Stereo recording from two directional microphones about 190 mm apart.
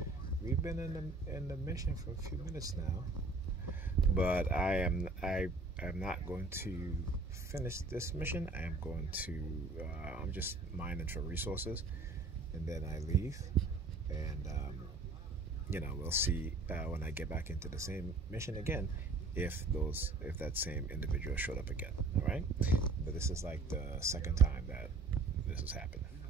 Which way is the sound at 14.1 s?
20° right (ahead or behind).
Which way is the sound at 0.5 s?
15° right (ahead or behind).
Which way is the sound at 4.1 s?
10° right (ahead or behind).